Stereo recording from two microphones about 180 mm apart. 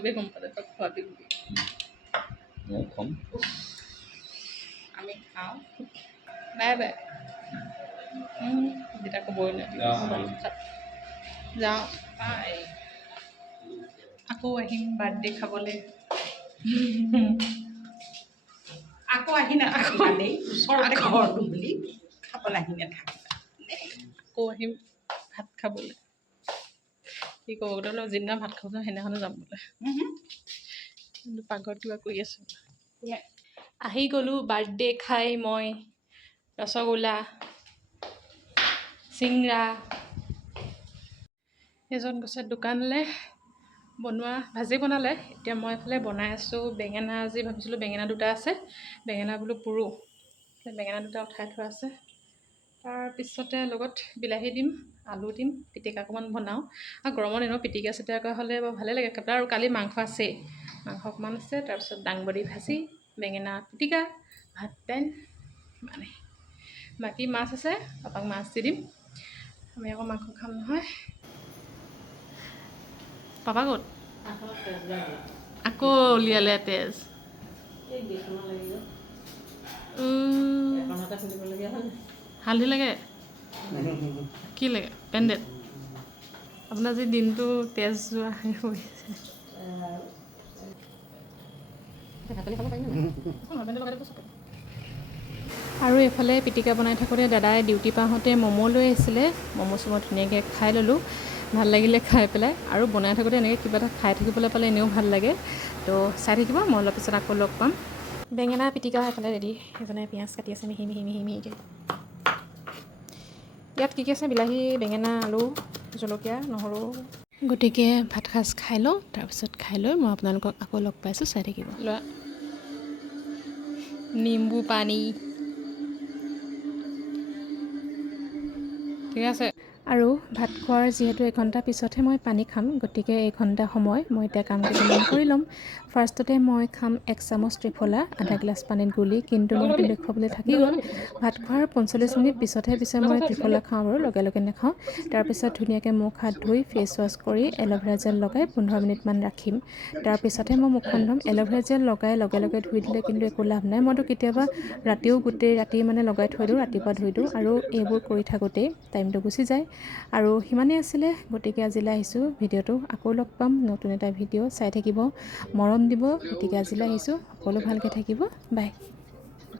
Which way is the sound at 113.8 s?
5° right (ahead or behind).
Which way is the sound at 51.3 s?
10° right (ahead or behind).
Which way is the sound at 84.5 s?
5° right (ahead or behind).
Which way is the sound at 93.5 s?
15° left (ahead or behind).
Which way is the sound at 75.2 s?
5° right (ahead or behind).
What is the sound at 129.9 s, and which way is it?
A woman's voice, 25° left (ahead or behind).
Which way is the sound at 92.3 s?
5° right (ahead or behind).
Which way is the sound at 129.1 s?
Centre (ahead or behind).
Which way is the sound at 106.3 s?
20° left (ahead or behind).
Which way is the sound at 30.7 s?
Centre (ahead or behind).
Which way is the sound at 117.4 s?
25° left (ahead or behind).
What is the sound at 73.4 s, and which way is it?
Speech, 10° right (ahead or behind).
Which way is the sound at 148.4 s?
20° left (ahead or behind).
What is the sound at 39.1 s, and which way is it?
Speech, centre (ahead or behind).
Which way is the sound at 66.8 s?
Centre (ahead or behind).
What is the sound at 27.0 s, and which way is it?
Speech, centre (ahead or behind).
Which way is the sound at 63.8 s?
Centre (ahead or behind).